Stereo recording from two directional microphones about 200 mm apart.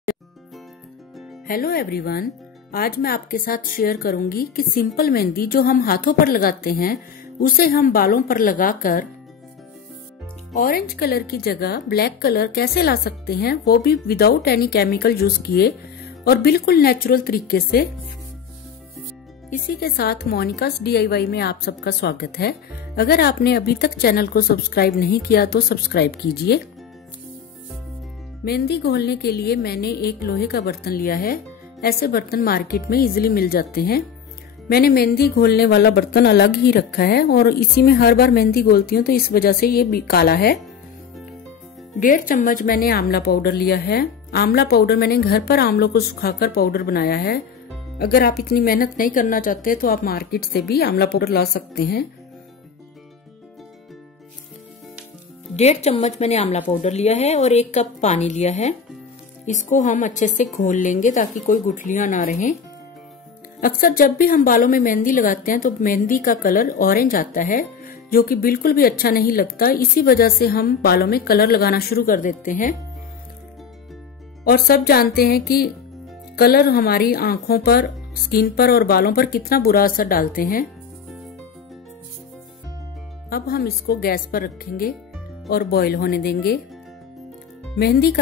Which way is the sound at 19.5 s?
45° left (ahead or behind).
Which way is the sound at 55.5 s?
30° left (ahead or behind).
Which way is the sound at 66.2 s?
45° left (ahead or behind).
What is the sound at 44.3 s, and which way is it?
A woman's voice, 50° left (ahead or behind).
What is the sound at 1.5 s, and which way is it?
Speech, 50° left (ahead or behind).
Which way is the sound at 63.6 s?
45° left (ahead or behind).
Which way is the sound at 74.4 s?
50° left (ahead or behind).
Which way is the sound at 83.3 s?
50° left (ahead or behind).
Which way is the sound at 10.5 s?
45° left (ahead or behind).